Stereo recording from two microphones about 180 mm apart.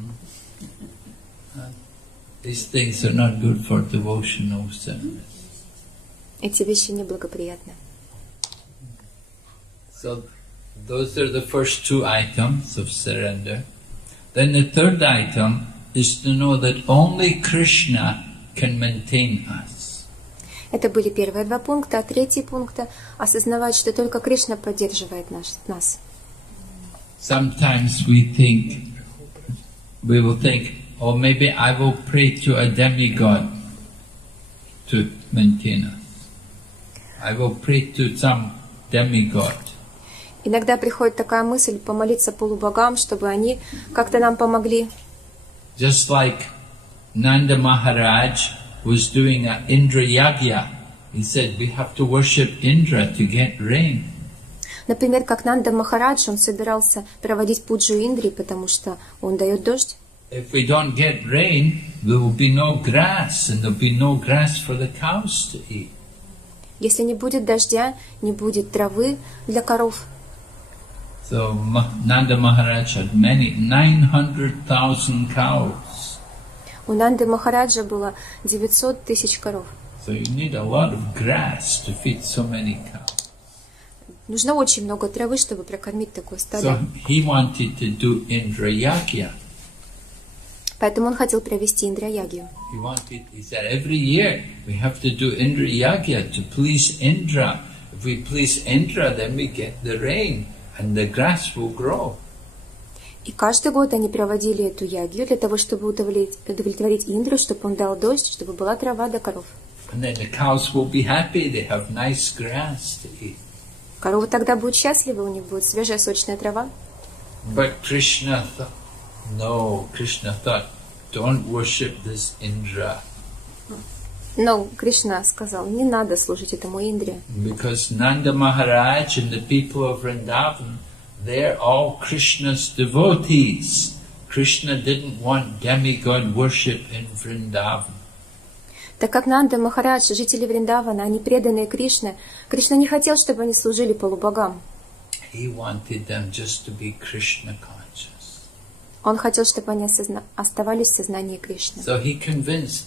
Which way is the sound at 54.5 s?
Centre (ahead or behind).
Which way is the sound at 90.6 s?
Centre (ahead or behind).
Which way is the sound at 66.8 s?
Centre (ahead or behind).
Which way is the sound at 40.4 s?
5° right (ahead or behind).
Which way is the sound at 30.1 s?
30° left (ahead or behind).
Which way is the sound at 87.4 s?
30° left (ahead or behind).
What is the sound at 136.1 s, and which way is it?
A man's voice, 35° left (ahead or behind).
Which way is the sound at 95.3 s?
35° left (ahead or behind).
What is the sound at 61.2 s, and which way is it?
A man's voice, 30° left (ahead or behind).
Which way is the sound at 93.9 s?
30° left (ahead or behind).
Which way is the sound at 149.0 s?
5° right (ahead or behind).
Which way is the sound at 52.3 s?
30° left (ahead or behind).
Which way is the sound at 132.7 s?
30° left (ahead or behind).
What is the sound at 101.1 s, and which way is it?
A man's voice, 35° left (ahead or behind).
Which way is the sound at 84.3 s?
Centre (ahead or behind).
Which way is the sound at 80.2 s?
30° left (ahead or behind).